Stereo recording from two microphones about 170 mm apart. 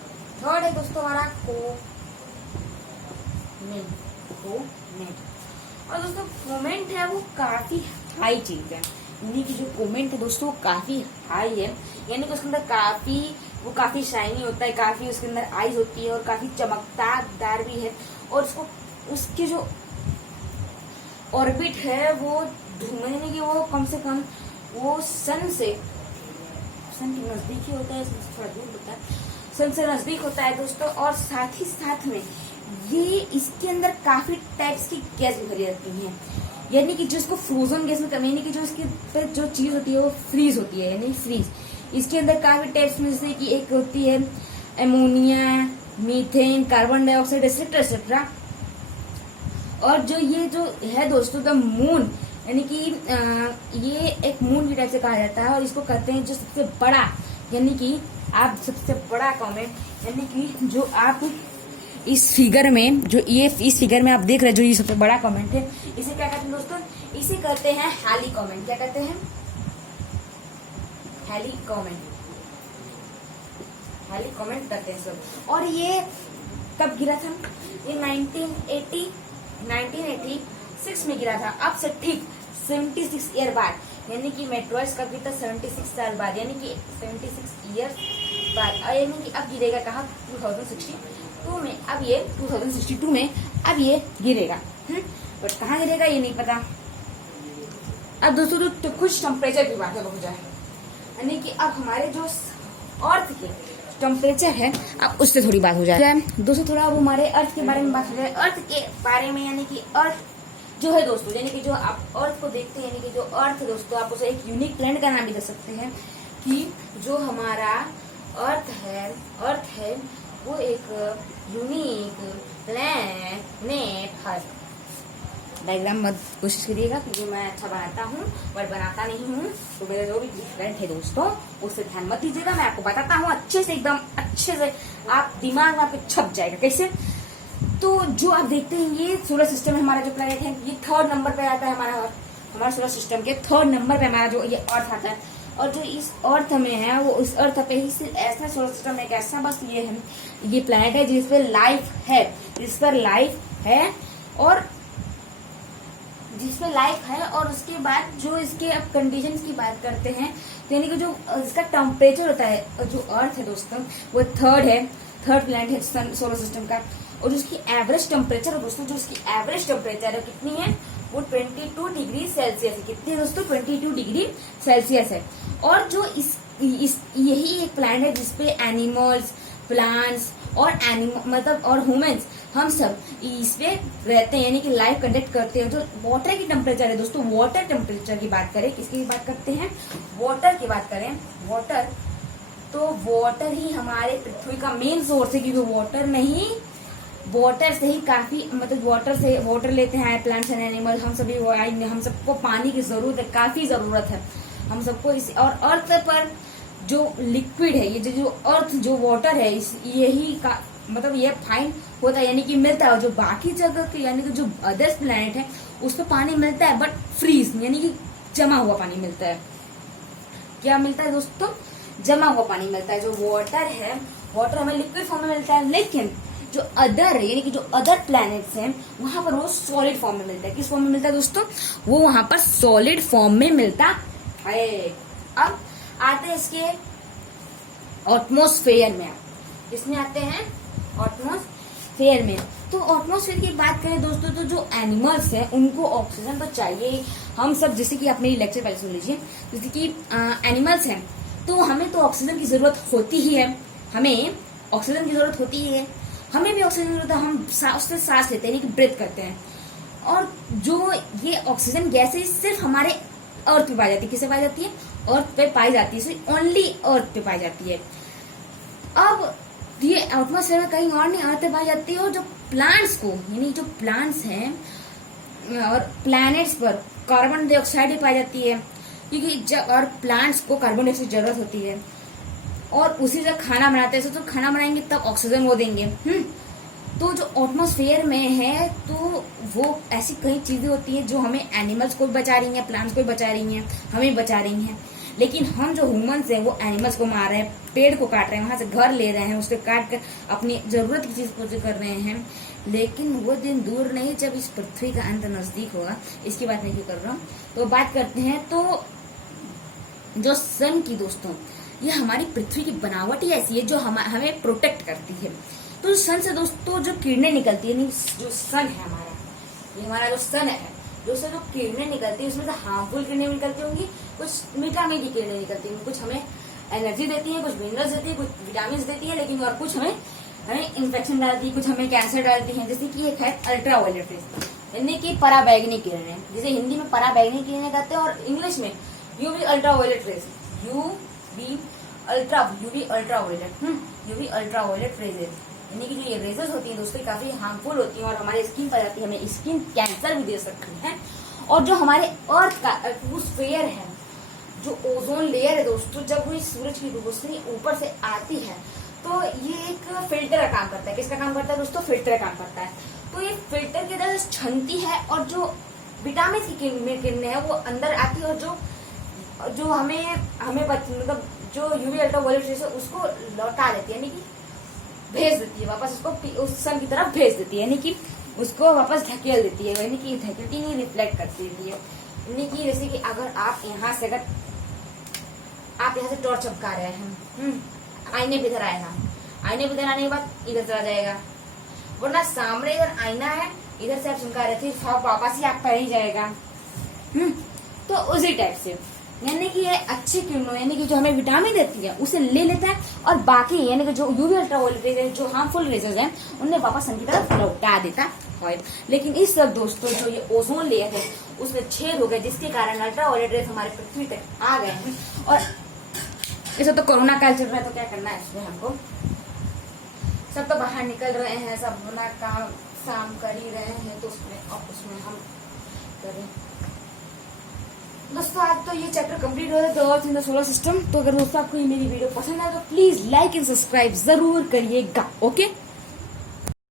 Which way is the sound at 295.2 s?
75° left (ahead or behind).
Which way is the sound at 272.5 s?
70° left (ahead or behind).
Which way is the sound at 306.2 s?
75° left (ahead or behind).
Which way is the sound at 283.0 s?
70° left (ahead or behind).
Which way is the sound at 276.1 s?
60° left (ahead or behind).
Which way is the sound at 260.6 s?
70° left (ahead or behind).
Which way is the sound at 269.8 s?
70° left (ahead or behind).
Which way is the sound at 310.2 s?
70° left (ahead or behind).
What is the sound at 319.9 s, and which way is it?
A woman's voice, 15° left (ahead or behind).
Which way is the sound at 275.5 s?
75° left (ahead or behind).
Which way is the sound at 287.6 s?
70° left (ahead or behind).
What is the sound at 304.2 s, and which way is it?
A woman's voice, 70° left (ahead or behind).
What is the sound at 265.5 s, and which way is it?
A woman's voice, 70° left (ahead or behind).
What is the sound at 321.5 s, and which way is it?
A woman's voice, 15° left (ahead or behind).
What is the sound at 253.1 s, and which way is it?
A woman's voice, 70° left (ahead or behind).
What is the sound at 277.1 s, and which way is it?
A woman's voice, 75° left (ahead or behind).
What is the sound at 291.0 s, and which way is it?
A woman's voice, 70° left (ahead or behind).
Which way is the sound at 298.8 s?
75° left (ahead or behind).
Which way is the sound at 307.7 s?
70° left (ahead or behind).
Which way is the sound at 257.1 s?
75° left (ahead or behind).